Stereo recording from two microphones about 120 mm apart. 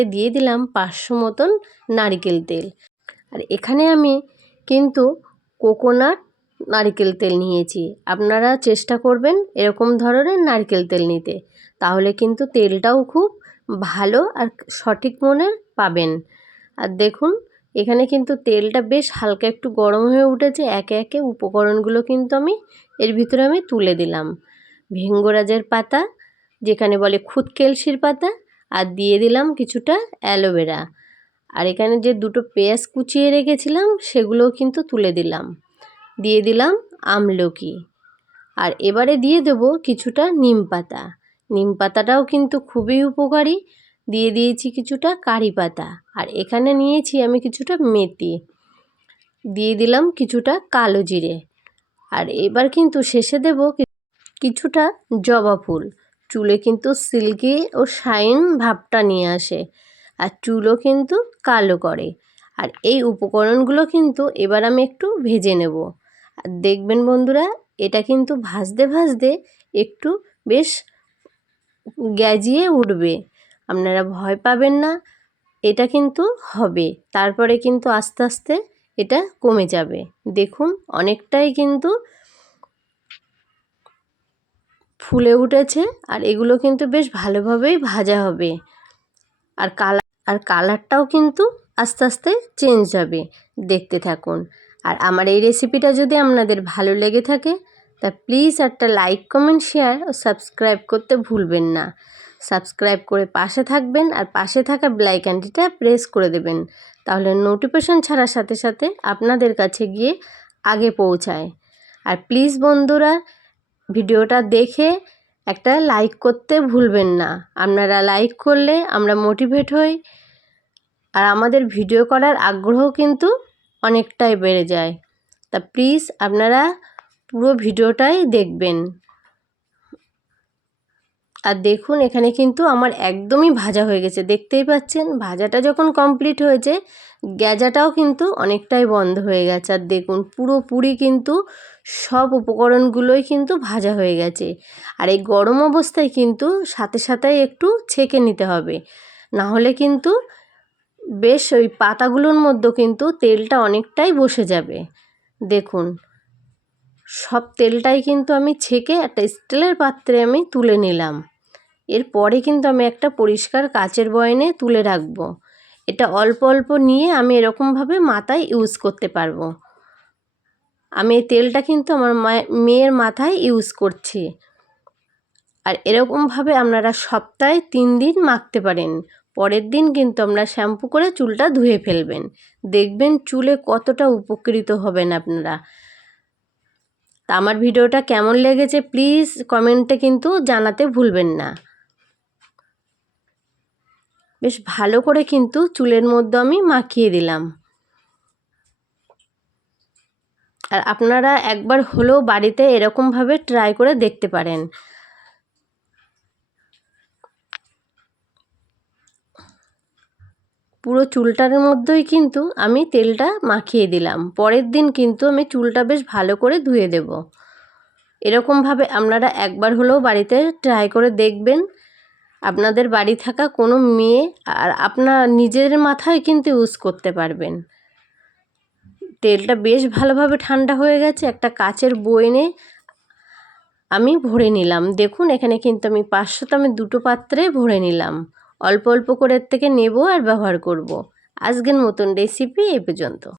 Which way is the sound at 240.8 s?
10° left (ahead or behind).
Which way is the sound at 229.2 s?
15° right (ahead or behind).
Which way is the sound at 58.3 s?
10° right (ahead or behind).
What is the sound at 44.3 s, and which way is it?
A woman's voice, 20° right (ahead or behind).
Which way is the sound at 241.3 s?
20° right (ahead or behind).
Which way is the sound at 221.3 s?
15° right (ahead or behind).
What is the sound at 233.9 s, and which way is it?
A woman's voice, 10° right (ahead or behind).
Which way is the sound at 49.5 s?
20° right (ahead or behind).